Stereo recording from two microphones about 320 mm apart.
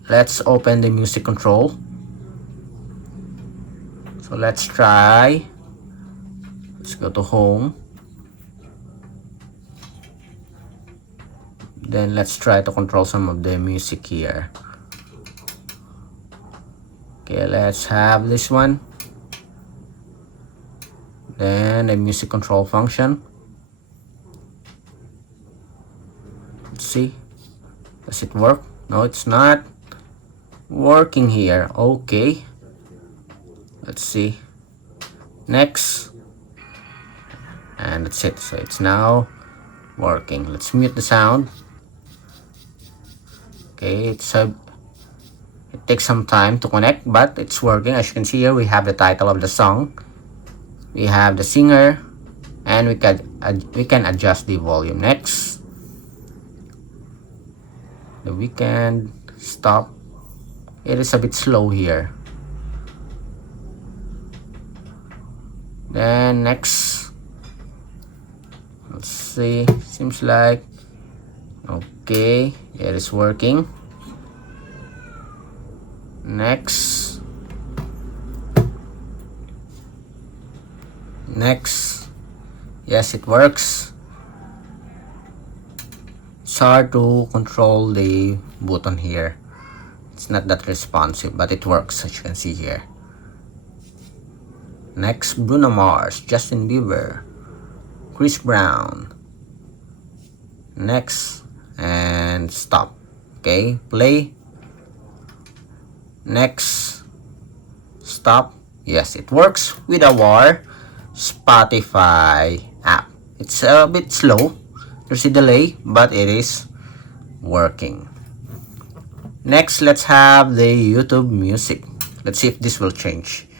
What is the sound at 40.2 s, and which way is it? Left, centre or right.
Speech, centre.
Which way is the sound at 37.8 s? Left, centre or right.
Centre.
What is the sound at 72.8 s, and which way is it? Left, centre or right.
Speech, centre.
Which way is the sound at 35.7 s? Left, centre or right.
Centre.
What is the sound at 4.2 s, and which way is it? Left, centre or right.
Speech, centre.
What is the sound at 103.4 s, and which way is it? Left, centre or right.
Speech, centre.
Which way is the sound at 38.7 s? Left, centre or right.
Centre.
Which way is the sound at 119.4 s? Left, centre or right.
Centre.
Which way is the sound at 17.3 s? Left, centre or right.
Centre.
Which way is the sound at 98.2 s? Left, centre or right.
Centre.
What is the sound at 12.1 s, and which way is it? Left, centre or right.
Speech, centre.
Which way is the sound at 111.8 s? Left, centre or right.
Centre.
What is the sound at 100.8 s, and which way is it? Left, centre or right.
Speech, centre.